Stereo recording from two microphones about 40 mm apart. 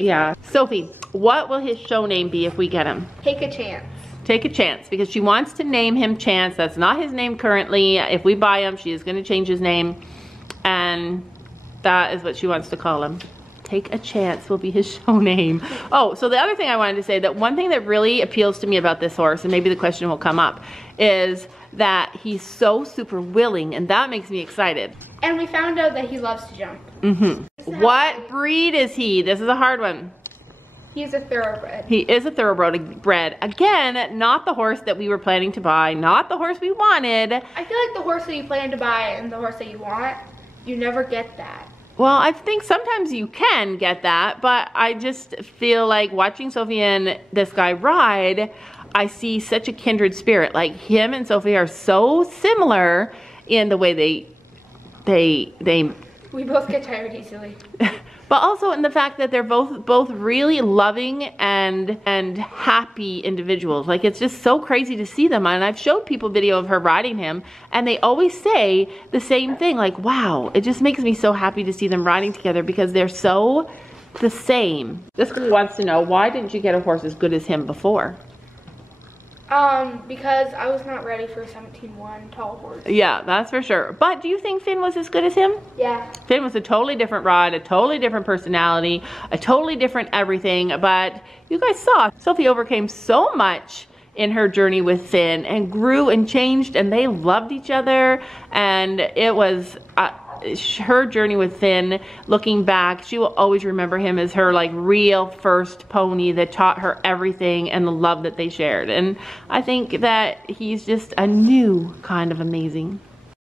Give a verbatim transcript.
Yeah. Sophie, what will his show name be if we get him? Take a Chance. Take a Chance, because she wants to name him Chance. That's not his name currently. If we buy him, she is going to change his name, and that is what she wants to call him. Take a Chance will be his show name. Oh, so the other thing I wanted to say, that one thing that really appeals to me about this horse, and maybe the question will come up, is that he's so super willing, and that makes me excited. And we found out that he loves to jump. Mm-hmm. What breed is he? This is a hard one. He's a thoroughbred. He is a thoroughbred. Again, not the horse that we were planning to buy, not the horse we wanted. I feel like the horse that you plan to buy and the horse that you want, you never get that. Well, I think sometimes you can get that, but I just feel like watching Sophie and this guy ride, I see such a kindred spirit. Like, him and Sophie are so similar in the way they, they, they. We both get tired easily. But also in the fact that they're both both really loving and and happy individuals. Like, it's just so crazy to see them. And I've showed people video of her riding him, and they always say the same thing. Like, wow, it just makes me so happy to see them riding together because they're so the same. This girl wants to know, why didn't you get a horse as good as him before? Um, because I was not ready for a seventeen one tall horse. Yeah, that's for sure. But do you think Finn was as good as him? Yeah. Finn was a totally different ride, a totally different personality, a totally different everything. But you guys saw, Sophie overcame so much in her journey with Finn and grew and changed, and they loved each other. And it was uh, her journey with Finn, looking back, she will always remember him as her like real first pony that taught her everything and the love that they shared. And I think that he's just a new kind of amazing.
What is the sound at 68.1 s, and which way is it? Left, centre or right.
Speech, centre.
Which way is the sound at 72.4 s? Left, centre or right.
Centre.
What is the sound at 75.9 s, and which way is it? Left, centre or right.
Speech, centre.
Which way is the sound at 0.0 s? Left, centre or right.
Centre.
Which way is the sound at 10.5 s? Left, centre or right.
Centre.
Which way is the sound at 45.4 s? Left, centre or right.
Centre.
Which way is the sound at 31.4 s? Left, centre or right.
Centre.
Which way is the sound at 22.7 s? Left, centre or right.
Centre.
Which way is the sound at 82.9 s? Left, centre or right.
Centre.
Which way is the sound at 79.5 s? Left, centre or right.
Centre.